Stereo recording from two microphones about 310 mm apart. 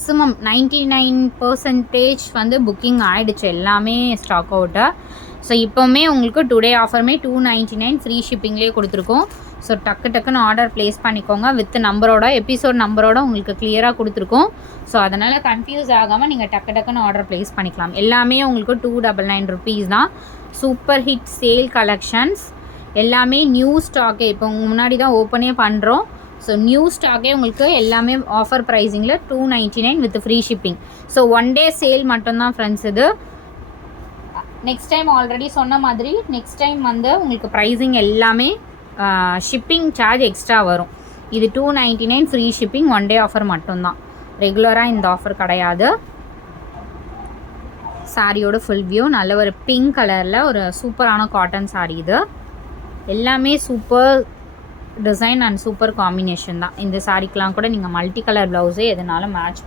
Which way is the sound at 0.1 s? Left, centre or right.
Centre.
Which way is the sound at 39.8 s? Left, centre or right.
Centre.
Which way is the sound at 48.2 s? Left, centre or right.
Centre.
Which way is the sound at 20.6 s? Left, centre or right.
Centre.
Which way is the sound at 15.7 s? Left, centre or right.
Centre.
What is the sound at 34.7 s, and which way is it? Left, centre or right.
A woman's voice, centre.